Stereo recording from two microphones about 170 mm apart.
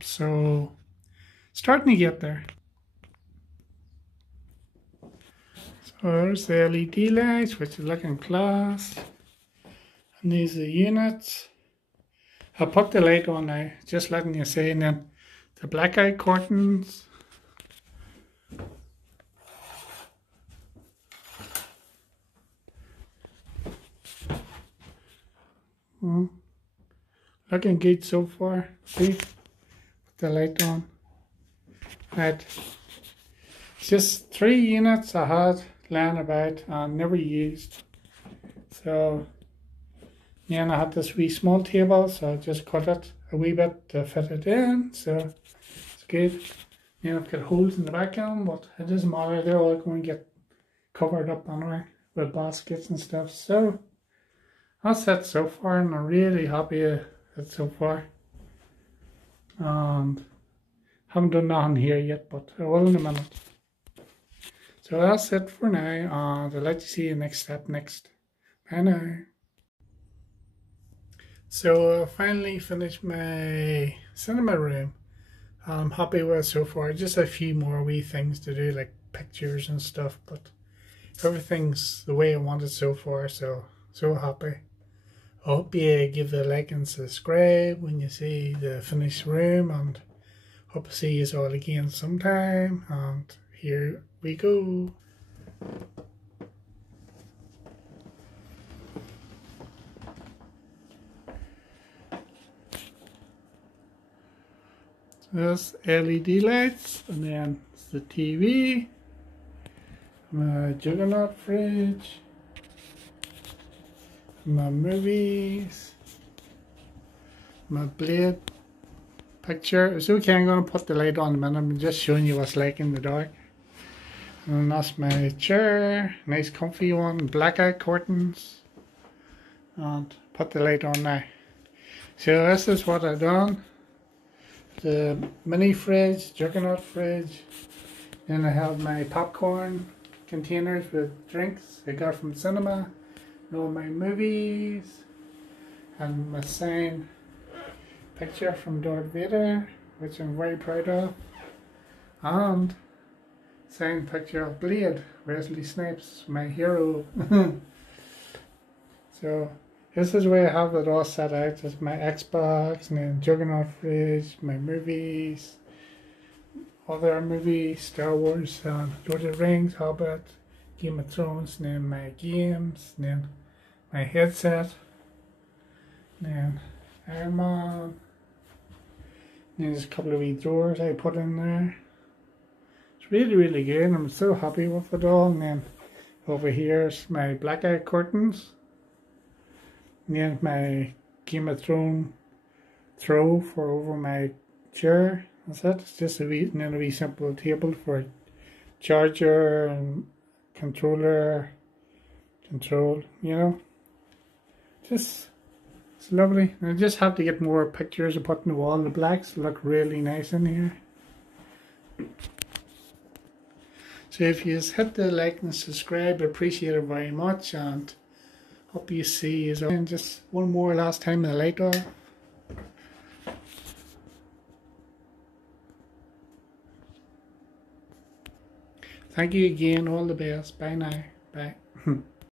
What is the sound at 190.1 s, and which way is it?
Speech, 15° right (ahead or behind).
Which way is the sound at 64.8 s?
Centre (ahead or behind).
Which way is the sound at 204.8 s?
15° right (ahead or behind).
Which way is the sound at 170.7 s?
15° right (ahead or behind).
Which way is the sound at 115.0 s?
5° left (ahead or behind).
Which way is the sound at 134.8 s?
Centre (ahead or behind).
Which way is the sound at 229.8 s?
5° right (ahead or behind).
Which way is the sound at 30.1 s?
5° right (ahead or behind).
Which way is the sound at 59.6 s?
20° right (ahead or behind).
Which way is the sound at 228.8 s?
5° right (ahead or behind).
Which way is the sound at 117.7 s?
10° left (ahead or behind).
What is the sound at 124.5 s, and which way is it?
Speech, 5° right (ahead or behind).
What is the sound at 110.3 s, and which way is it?
Speech, 10° right (ahead or behind).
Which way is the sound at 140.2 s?
10° right (ahead or behind).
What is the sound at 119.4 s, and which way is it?
Speech, centre (ahead or behind).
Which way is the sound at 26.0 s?
Centre (ahead or behind).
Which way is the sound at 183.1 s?
5° right (ahead or behind).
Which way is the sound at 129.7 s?
20° right (ahead or behind).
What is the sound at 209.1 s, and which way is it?
Speech, 15° right (ahead or behind).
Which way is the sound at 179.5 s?
5° right (ahead or behind).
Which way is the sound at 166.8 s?
Centre (ahead or behind).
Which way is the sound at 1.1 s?
5° right (ahead or behind).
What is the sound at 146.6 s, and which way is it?
Speech, 5° right (ahead or behind).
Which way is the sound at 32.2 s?
Centre (ahead or behind).